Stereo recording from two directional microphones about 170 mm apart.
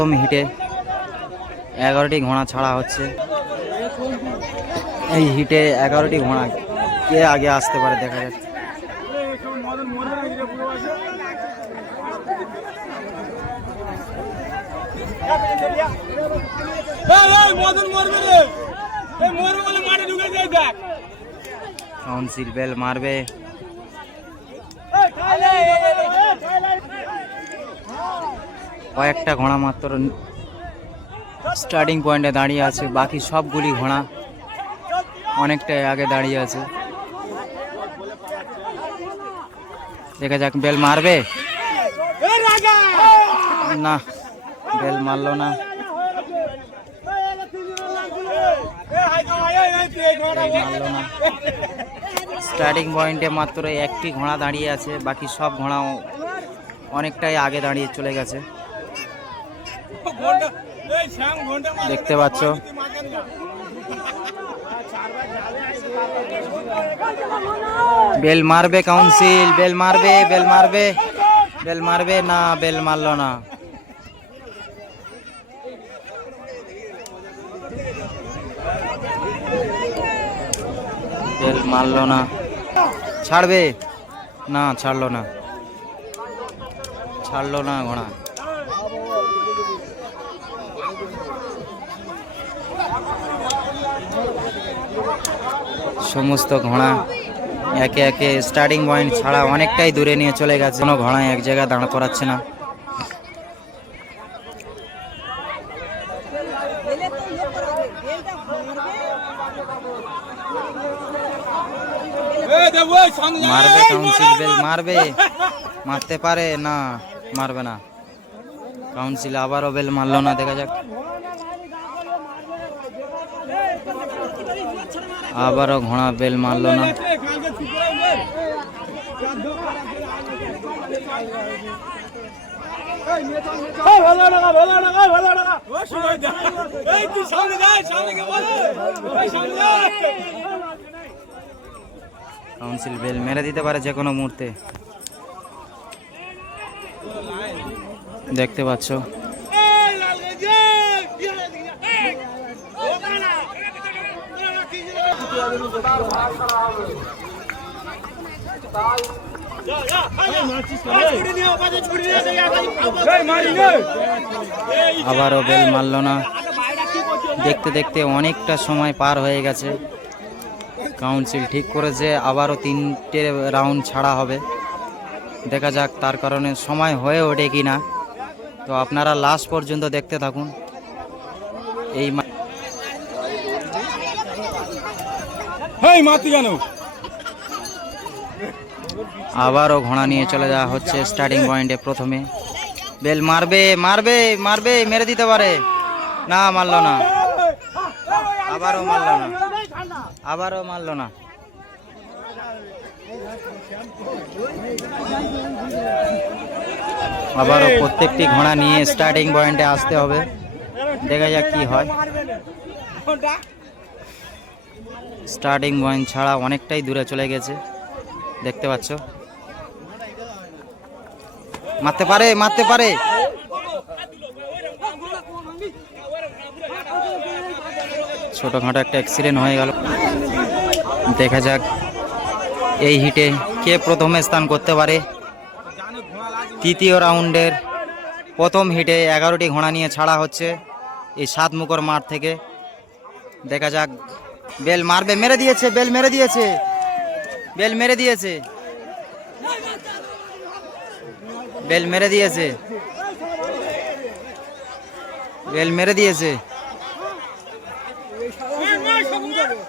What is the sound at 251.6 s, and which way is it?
A man's voice, 5° right (ahead or behind).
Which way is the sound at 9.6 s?
20° right (ahead or behind).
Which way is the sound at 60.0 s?
35° right (ahead or behind).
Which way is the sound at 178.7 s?
Centre (ahead or behind).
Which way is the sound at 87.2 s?
Centre (ahead or behind).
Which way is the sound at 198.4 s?
Centre (ahead or behind).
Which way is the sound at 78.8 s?
45° right (ahead or behind).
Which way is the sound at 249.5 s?
75° right (ahead or behind).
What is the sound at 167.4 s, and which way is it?
Speech, 10° left (ahead or behind).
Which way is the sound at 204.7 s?
80° right.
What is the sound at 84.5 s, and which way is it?
A man's voice, 10° left (ahead or behind).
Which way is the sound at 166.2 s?
40° right (ahead or behind).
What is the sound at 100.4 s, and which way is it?
Speech, 25° left (ahead or behind).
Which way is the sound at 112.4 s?
35° right (ahead or behind).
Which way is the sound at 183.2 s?
30° right (ahead or behind).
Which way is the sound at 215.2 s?
15° right (ahead or behind).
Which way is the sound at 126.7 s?
35° left (ahead or behind).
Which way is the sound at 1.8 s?
5° right (ahead or behind).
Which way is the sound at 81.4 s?
15° left (ahead or behind).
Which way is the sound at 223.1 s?
10° left (ahead or behind).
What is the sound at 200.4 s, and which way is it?
A man's voice, 25° right (ahead or behind).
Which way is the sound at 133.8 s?
45° left (ahead or behind).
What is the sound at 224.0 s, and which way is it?
Chatter, 60° right (ahead or behind).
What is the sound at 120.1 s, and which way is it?
A man's voice, centre (ahead or behind).